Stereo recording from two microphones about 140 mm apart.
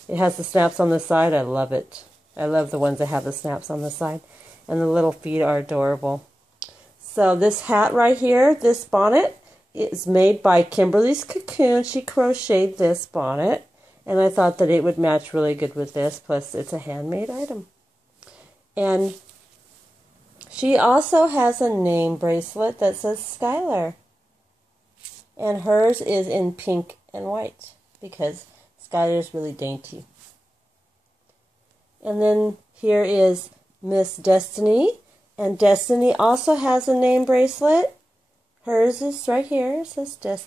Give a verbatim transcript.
It has the snaps on the side. I love it. I love the ones that have the snaps on the side. And the little feet are adorable. So this hat right here, this bonnet, is made by Kimberly's Cocoon. She crocheted this bonnet. And I thought that it would match really good with this. Plus, it's a handmade item. And she also has a name bracelet that says Skylar. And hers is in pink and white. Because Skylar's really dainty. And then here is Miss Destiny. And Destiny also has a name bracelet. Hers is right here. It says Destiny.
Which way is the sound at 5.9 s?
5° right (ahead or behind).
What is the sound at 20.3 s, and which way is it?
Speech, 5° right (ahead or behind).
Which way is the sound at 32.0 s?
10° right (ahead or behind).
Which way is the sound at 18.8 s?
5° right (ahead or behind).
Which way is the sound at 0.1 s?
10° right (ahead or behind).